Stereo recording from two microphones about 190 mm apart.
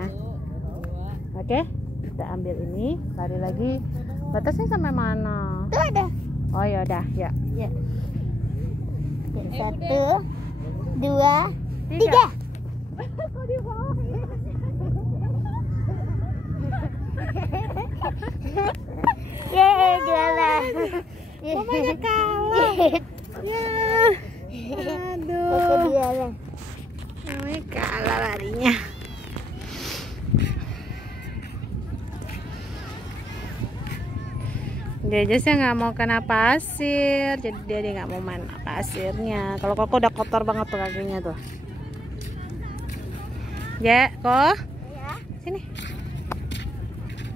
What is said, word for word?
Oke, kita ambil ini, lari lagi. Batasnya sampai mana? Tuh ada. Oh ya udah, ya. Ya. Satu, dua, tiga. Kok di bawah? Yeay, juara. Pokoknya kalah. Ya. Aduh. Namanya kalah larinya. Dia aja nggak mau kena pasir, jadi dia nggak mau main pasirnya. Kalau Koko udah kotor banget tuh kakinya tuh. Ya, Kok. Sini.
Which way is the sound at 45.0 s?
5° left (ahead or behind).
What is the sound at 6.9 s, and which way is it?
Speech, 10° left (ahead or behind).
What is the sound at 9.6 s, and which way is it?
A child's voice, 30° right (ahead or behind).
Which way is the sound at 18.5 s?
20° left (ahead or behind).